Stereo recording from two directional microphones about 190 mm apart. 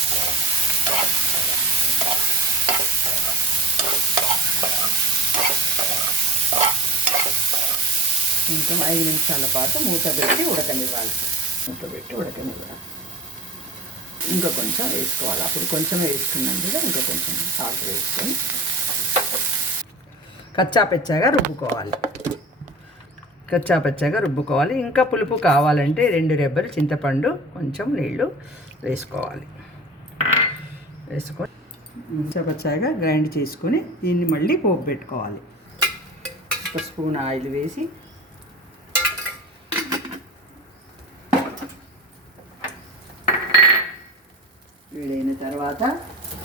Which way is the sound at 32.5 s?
60° left (ahead or behind).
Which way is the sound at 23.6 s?
5° left (ahead or behind).